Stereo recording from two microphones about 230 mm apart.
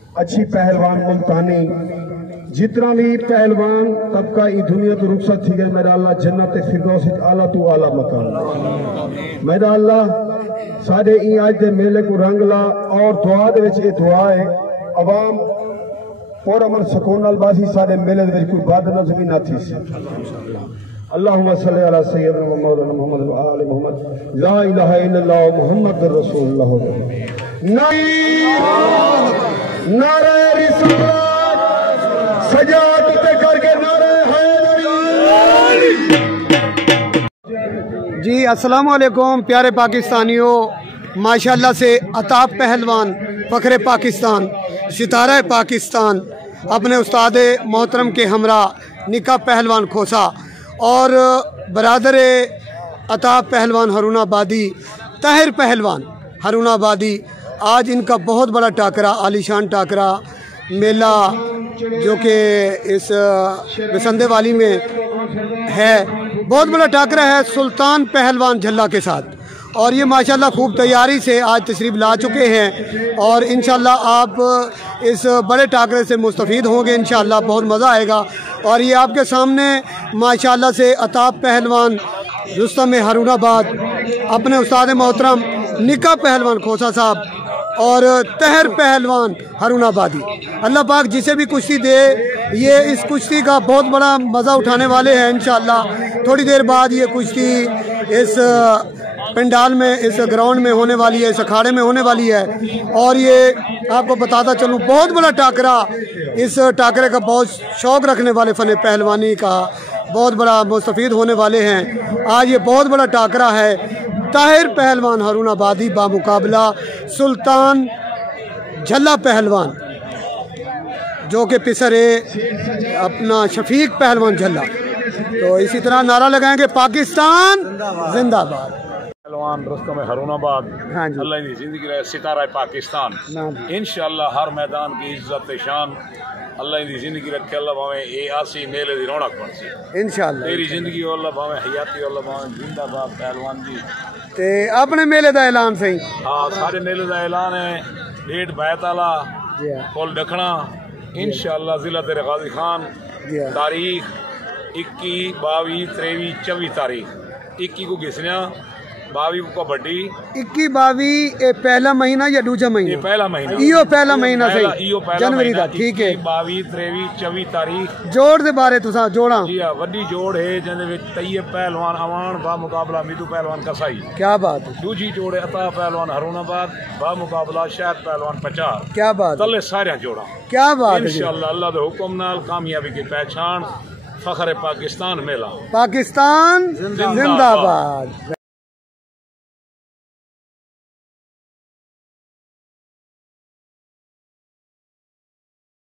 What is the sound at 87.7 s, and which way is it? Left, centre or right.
A man's voice, centre.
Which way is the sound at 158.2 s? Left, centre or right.
Centre.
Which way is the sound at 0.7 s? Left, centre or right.
Right.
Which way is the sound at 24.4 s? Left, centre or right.
Right.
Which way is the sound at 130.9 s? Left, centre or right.
Centre.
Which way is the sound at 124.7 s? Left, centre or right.
Left.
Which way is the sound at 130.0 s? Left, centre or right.
Centre.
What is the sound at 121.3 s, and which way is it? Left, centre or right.
A man's voice, centre.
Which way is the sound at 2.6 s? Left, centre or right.
Right.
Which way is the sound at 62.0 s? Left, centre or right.
Centre.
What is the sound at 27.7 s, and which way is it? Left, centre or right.
A man's voice, right.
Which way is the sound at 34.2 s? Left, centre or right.
Left.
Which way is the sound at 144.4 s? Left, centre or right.
Centre.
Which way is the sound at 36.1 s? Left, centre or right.
Left.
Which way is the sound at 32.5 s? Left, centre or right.
Right.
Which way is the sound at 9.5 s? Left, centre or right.
Right.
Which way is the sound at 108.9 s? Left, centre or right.
Centre.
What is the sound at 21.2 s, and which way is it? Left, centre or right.
A man's voice, right.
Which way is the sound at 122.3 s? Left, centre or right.
Left.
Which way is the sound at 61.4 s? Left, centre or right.
Left.